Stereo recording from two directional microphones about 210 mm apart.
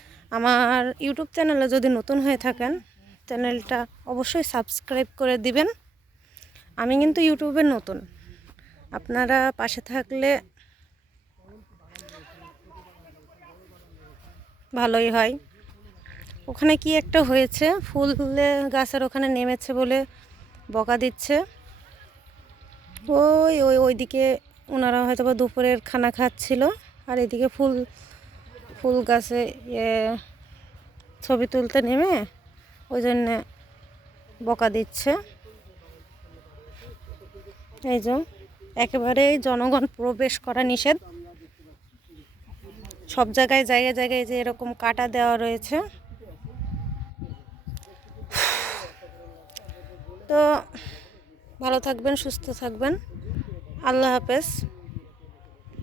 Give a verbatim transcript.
আমার ইউটিউব চ্যানেলে যদি নতুন হয়ে থাকেন চ্যানেলটা অবশ্যই সাবস্ক্রাইব করে দিবেন। আমি কিন্তু ইউটিউবে নতুন, আপনারা পাশে থাকলে ভালোই হয়। ওখানে কি একটা হয়েছে, ফুল গাছের ওখানে নেমেছে বলে বকা দিচ্ছে। ওই ওই ওইদিকে ওনারা হয়তো বা দুপুরের খানা খাচ্ছিল, আর এদিকে ফুল ফুল গাছে ছবি তুলতে নেমে ওই জন্যে বকা দিচ্ছে। এই যে একেবারে জনগণ প্রবেশ করা নিষেধ। সব জায়গায় জায়গায় জায়গায় যে এরকম কাটা দেওয়া রয়েছে। তো ভালো থাকবেন, সুস্থ থাকবেন। আল্লাহ হাফেজ।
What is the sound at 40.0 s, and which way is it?
Speech, centre (ahead or behind).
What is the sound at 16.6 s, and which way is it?
Speech, 10° left (ahead or behind).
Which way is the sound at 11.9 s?
5° left (ahead or behind).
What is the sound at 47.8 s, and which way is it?
Snort, 10° left (ahead or behind).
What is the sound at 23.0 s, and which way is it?
Speech, 10° right (ahead or behind).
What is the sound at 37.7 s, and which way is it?
Speech, 25° left (ahead or behind).